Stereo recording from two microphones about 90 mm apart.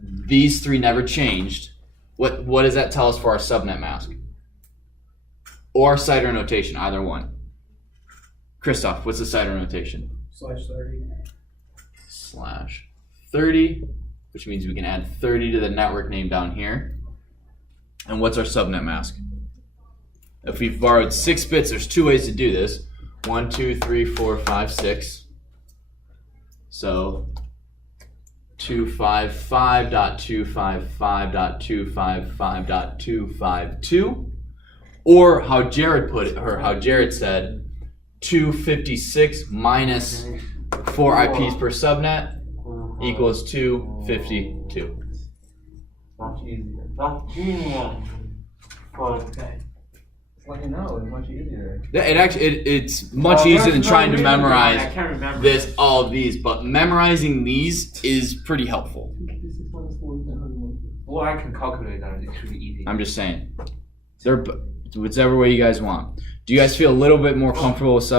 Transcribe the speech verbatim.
these three never changed, what what does that tell us for our subnet mask? Or CIDR notation, either one. Christoph, what's the CIDR notation? Slash thirty. Slash thirty, which means we can add thirty to the network name down here. And what's our subnet mask? If we've borrowed six bits, there's two ways to do this. One, two, three, four, five, six. So two fifty-five dot two fifty-five dot two fifty-five dot two fifty-two, or how Jared put it, or how Jared said, two fifty-six minus four I Ps per subnet equals two fifty-two. Much easier. That's genius. Okay. Let you know, it's much easier. Yeah, it actually it, it's much uh, easier than trying to memorize I can't remember this all of these, but memorizing these is pretty helpful. Well, I can calculate that. It's really easy. I'm just saying. They're whichever way you guys want. Do you guys feel a little bit more comfortable with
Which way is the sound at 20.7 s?
10° left (ahead or behind).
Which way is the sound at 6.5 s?
10° left (ahead or behind).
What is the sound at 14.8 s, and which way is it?
Speech, 25° left (ahead or behind).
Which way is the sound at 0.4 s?
15° left (ahead or behind).